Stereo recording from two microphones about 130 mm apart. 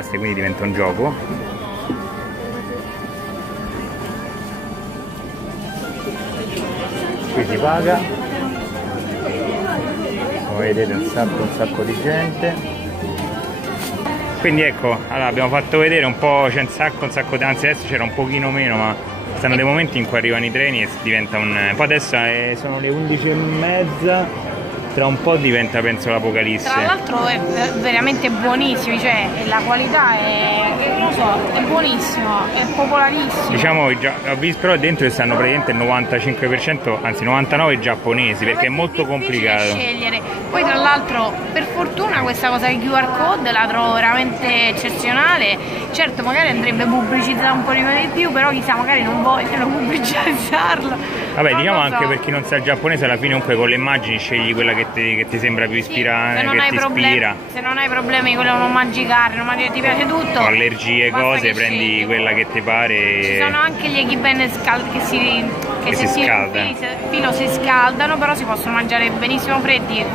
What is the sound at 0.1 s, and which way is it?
Speech, 20° right (ahead or behind).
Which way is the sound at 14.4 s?
5° left (ahead or behind).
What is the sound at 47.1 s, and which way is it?
Speech, 15° left (ahead or behind).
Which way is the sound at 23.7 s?
30° right (ahead or behind).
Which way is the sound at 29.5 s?
25° right (ahead or behind).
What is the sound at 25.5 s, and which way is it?
Speech, 5° right (ahead or behind).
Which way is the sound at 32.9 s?
25° right (ahead or behind).